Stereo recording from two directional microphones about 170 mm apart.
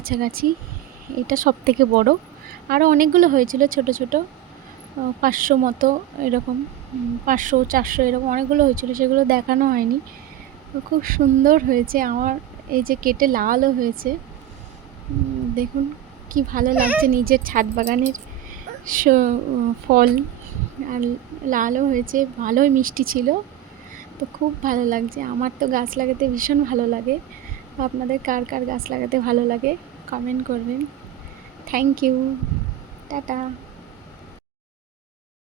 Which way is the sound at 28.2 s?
50° right (ahead or behind).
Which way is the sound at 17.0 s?
55° right (ahead or behind).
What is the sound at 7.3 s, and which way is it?
Speech, 50° right (ahead or behind).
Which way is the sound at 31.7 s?
55° right (ahead or behind).